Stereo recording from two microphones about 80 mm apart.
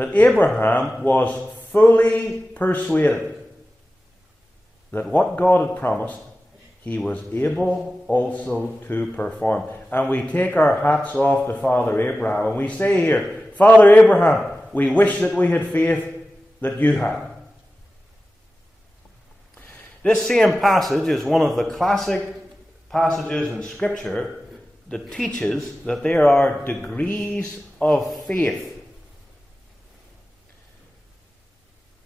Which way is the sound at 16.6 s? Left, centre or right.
Left.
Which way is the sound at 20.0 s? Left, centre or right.
Centre.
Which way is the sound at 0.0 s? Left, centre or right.
Centre.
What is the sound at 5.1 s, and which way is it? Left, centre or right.
A man's voice, centre.